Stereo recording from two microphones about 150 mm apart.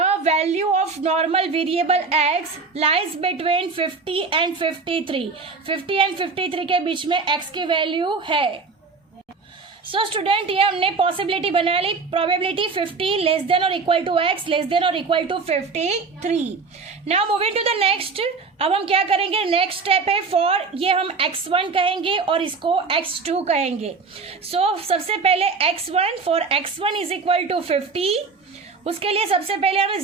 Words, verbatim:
The value of normal variable x lies between fifty and fifty-three. fifty and fifty-three के बीच में x की value है. सो so, student ये हमने पॉसिबिलिटी बना ली. प्रोबेबिलिटी फिफ्टी लेस देन और equal to x less than और equal to fifty three. Now moving to the next. अब हम क्या करेंगे, नेक्स्ट स्टेप है फॉर, ये हम एक्स वन कहेंगे और इसको एक्स टू कहेंगे. सो so, सबसे पहले x one for x one is equal to fifty. उसके लिए सबसे पहले हमें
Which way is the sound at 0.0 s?
45° right (ahead or behind).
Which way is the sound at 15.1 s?
40° right (ahead or behind).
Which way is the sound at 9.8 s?
35° right (ahead or behind).